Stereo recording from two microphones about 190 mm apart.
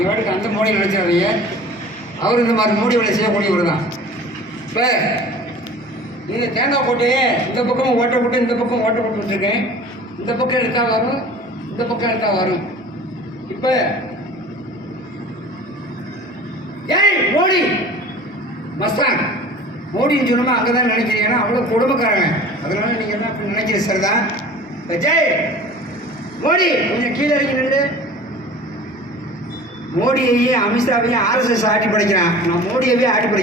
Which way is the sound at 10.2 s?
20° left (ahead or behind).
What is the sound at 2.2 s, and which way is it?
A man's voice, 20° left (ahead or behind).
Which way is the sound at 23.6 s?
20° left (ahead or behind).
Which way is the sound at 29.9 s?
20° left (ahead or behind).